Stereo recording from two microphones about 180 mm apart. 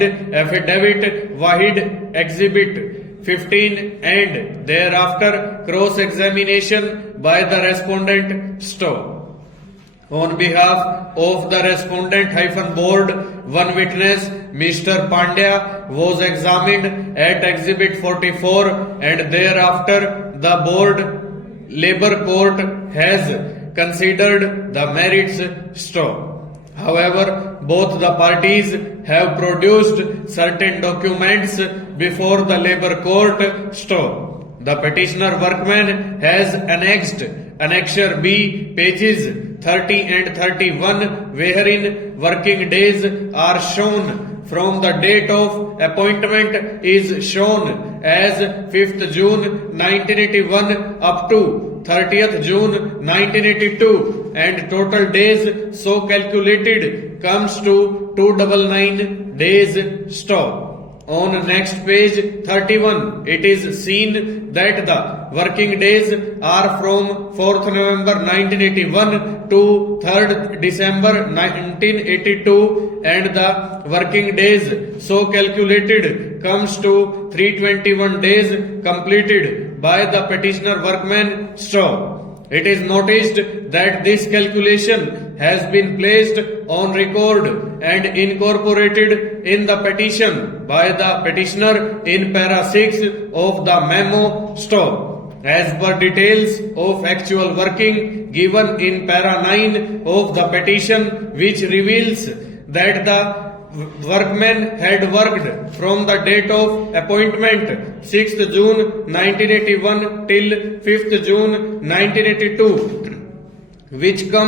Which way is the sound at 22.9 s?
45° left (ahead or behind).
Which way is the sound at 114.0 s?
45° left (ahead or behind).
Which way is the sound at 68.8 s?
45° left (ahead or behind).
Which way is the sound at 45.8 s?
45° left (ahead or behind).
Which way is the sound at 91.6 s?
50° left (ahead or behind).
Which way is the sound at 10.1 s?
45° left (ahead or behind).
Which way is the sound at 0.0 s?
50° left (ahead or behind).